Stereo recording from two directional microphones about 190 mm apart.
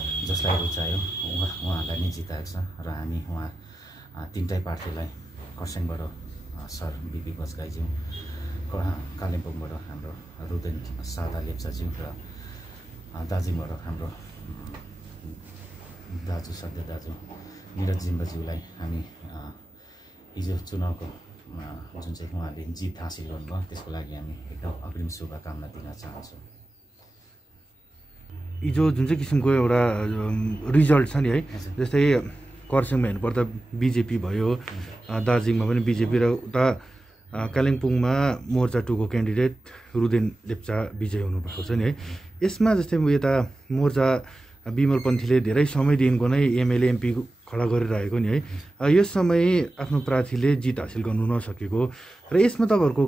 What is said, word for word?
जसलाई रुचायो उहाँलाई नै जिताएको छ र हामी उहाँ तीनटै प्रार्थीलाई खरसाङबाट सर बिपी बजगाईज्यू, कालिम्पोङबाट हाम्रो रुदेन सादा लेप्चाज्यू र दार्जिलिङबाट हाम्रो दाजु सध्य दाजु निरज जिम्बाज्यूलाई हामी हिजो चुनावको जुन चाहिँ उहाँले जित हासिल गर्नुभयो त्यसको लागि हामी एकदम अग्रिम शुभकामना दिन चाहन्छौँ। हिजो जुन चाहिँ किसिमको एउटा रिजल्ट छ नि है, जस्तै खरसाङमा हेर्नुपर्दा बिजेपी भयो, दार्जिलिङमा पनि बिजेपी र उता कालिम्पोङमा मोर्चा टूको क्यान्डिडेट रुदेन लेप्चा विजय हुनुभएको छ नि है। यसमा जस्तै यता मोर्चा विमलपन्थीले धेरै समयदेखिको नै एमएलए एमपी खडा गरिरहेको नि है, यस समय आफ्नो प्रार्थीले जित हासिल गर्नु नसकेको र यसमा तपाईँहरूको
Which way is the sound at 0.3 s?
20° left (ahead or behind).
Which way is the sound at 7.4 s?
15° left (ahead or behind).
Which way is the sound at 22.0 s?
20° left (ahead or behind).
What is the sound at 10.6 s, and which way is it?
Speech, 20° left (ahead or behind).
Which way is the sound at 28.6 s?
5° left (ahead or behind).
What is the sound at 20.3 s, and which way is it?
Speech, 20° left (ahead or behind).